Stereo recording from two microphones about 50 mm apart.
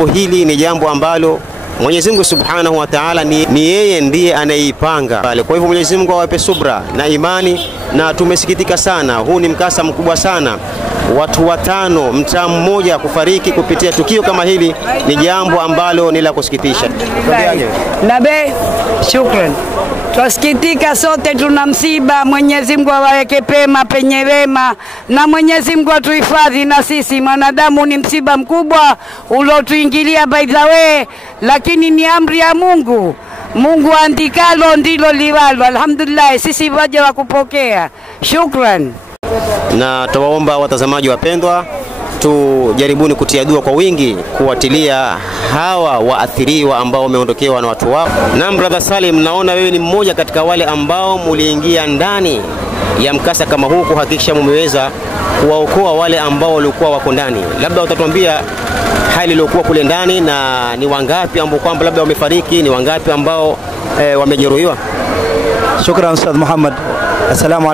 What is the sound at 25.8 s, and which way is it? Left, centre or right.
A man's voice, left.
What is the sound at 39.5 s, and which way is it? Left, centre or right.
Speech, centre.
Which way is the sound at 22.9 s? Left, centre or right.
Centre.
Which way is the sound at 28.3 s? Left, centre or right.
Centre.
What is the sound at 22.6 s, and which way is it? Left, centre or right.
Speech, centre.